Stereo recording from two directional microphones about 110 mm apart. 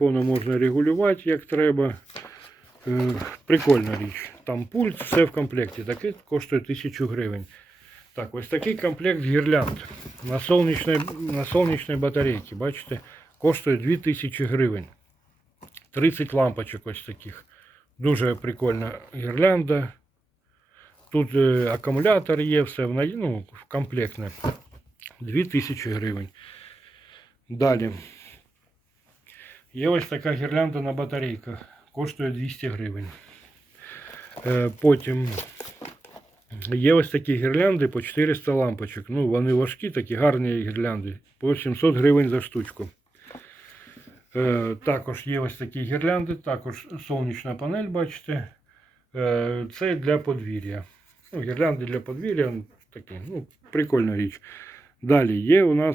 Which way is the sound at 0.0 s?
10° left (ahead or behind).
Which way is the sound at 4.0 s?
20° left (ahead or behind).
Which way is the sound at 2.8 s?
5° left (ahead or behind).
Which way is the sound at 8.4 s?
15° left (ahead or behind).